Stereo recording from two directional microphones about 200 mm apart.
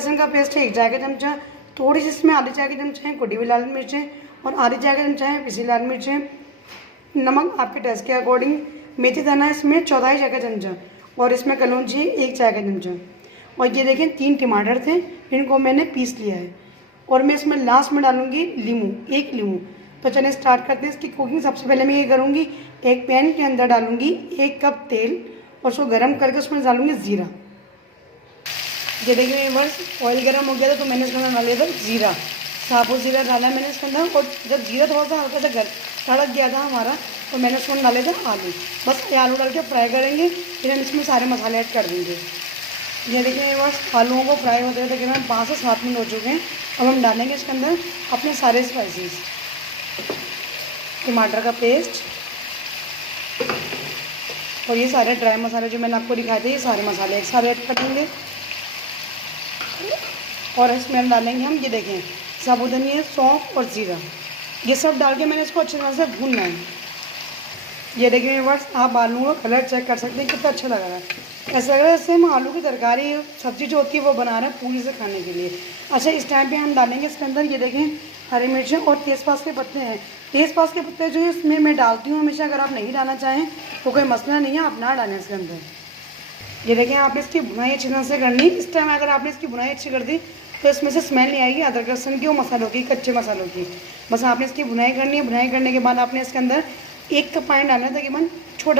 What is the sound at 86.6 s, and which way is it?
A woman's voice, 30° right (ahead or behind).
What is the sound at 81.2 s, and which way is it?
Speech, 25° right (ahead or behind).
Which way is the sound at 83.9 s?
30° right (ahead or behind).